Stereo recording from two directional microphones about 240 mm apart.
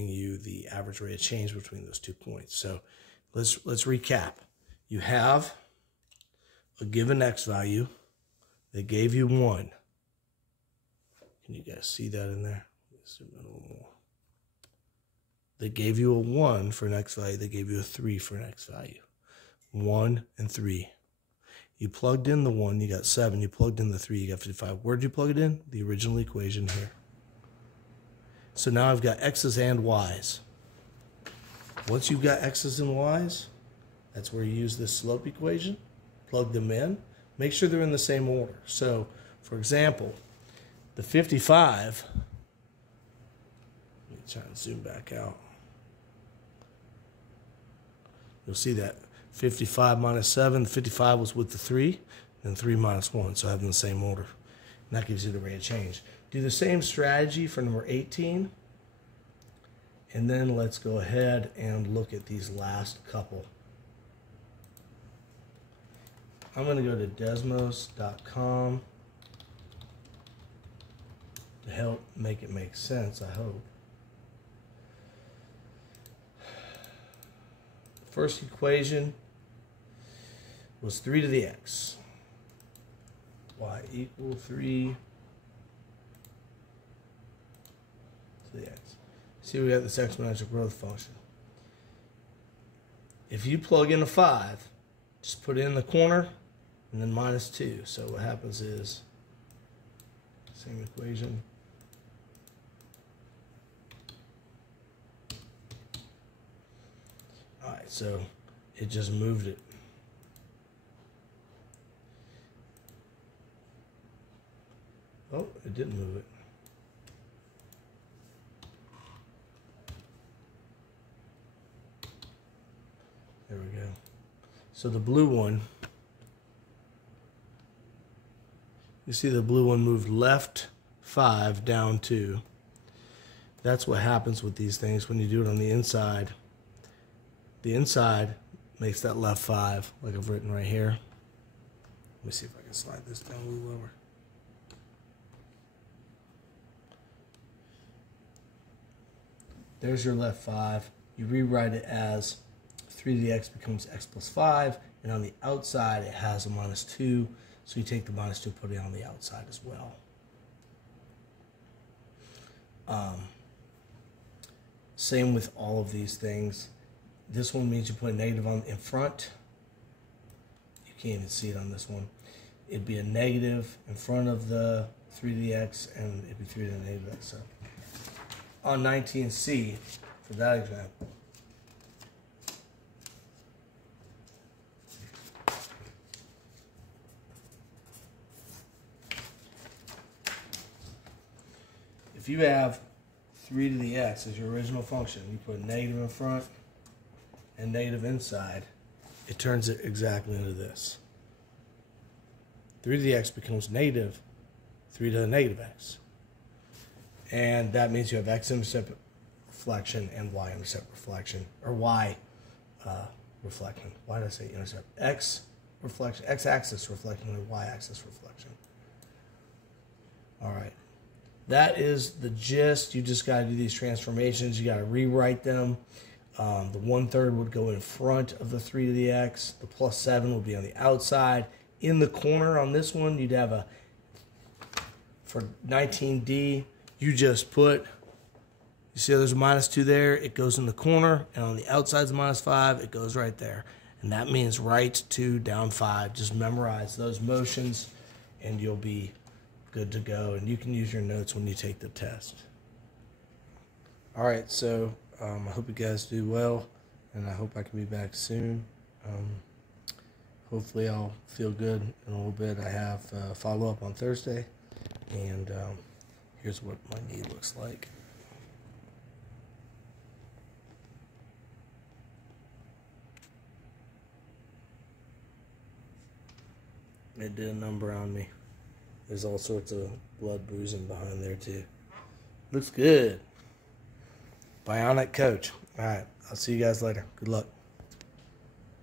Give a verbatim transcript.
you the average rate of change between those two points. So let's let's recap. You have a given x value that gave you one. Can you guys see that in there? Zoom in a little more. That gave you a one for an x value. They gave you a three for an x value. one and three. You plugged in the one, you got seven. You plugged in the three, you got fifty-five. Where did you plug it in? The original equation here. So now I've got x's and y's. Once you've got x's and y's, that's where you use this slope equation. Plug them in. Make sure they're in the same order. So, for example, the fifty-five, let me try and zoom back out. You'll see that fifty-five minus seven, fifty-five was with the three, and three minus one, so I have them in the same order. And that gives you the rate of change. Do the same strategy for number eighteen. And then let's go ahead and look at these last couple. I'm going to go to desmos dot com to help make it make sense, I hope. First equation was three to the x. Y equal three to the x. See, we got this exponential growth function. If you plug in a five, just put it in the corner and then minus two. So what happens is, same equation. All right, so it just moved it. Oh, it didn't move it. There we go. So the blue one, you see the blue one moved left five, down two. That's what happens with these things when you do it on the inside. The inside makes that left five, like I've written right here. Let me see if I can slide this down a little lower. There's your left five. You rewrite it as three to the x becomes x plus five, and on the outside it has a minus two, so you take the minus two, put it on the outside as well. Um, same with all of these things. This one means you put a negative on in front. You can't even see it on this one. It'd be a negative in front of the three to the x, and it'd be three to the negative x. So on nineteen C, for that example, if you have three to the x as your original function, you put a negative in front and negative inside, it turns it exactly into this. three to the x becomes negative three to the negative x. And that means you have x-intercept reflection and y-intercept reflection, or y uh, reflection. Why did I say intercept? X reflection, x-axis reflection, and y-axis reflection. All right. That is the gist. You just got to do these transformations. You got to rewrite them. Um, the one-third would go in front of the three to the x. The plus seven would be on the outside. In the corner on this one, you'd have a, for nineteen D, you just put, you see how there's a minus two there? It goes in the corner, and on the outside is a minus five. It goes right there. And that means right two, down five. Just memorize those motions, and you'll be good to go. And you can use your notes when you take the test. All right, so um, I hope you guys do well, and I hope I can be back soon. Um, hopefully I'll feel good in a little bit. I have uh, follow-up on Thursday, and um, here's what my knee looks like. It did a number on me. There's all sorts of blood bruising behind there too. Looks good. Bionic coach. All right. I'll see you guys later. Good luck.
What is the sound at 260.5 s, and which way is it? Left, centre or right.
Speech, centre.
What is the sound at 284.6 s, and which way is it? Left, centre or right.
A man's voice, centre.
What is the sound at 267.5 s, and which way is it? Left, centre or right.
Speech, centre.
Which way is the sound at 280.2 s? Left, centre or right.
Centre.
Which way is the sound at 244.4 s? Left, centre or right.
Left.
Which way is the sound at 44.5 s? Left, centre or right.
Left.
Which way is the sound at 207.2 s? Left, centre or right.
Left.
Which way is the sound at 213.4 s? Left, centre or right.
Left.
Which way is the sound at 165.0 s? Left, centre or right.
Left.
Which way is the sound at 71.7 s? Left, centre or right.
Left.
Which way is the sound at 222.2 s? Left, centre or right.
Left.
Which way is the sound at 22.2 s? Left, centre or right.
Left.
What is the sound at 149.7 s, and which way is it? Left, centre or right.
Speech, left.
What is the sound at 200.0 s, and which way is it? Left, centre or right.
Speech, left.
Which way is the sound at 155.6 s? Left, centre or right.
Left.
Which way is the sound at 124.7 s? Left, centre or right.
Left.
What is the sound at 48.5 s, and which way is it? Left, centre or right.
Speech, left.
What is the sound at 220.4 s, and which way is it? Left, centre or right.
A man's voice, left.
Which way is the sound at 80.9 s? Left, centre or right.
Left.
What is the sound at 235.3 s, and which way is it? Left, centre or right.
Speech, left.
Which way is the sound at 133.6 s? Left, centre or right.
Left.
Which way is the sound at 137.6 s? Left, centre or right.
Left.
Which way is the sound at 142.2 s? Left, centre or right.
Left.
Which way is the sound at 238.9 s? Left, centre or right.
Left.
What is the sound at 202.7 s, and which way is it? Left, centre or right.
Speech, left.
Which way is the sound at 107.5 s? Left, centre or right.
Left.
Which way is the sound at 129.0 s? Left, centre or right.
Left.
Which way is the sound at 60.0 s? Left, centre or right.
Left.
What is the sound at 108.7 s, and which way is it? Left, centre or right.
Speech, left.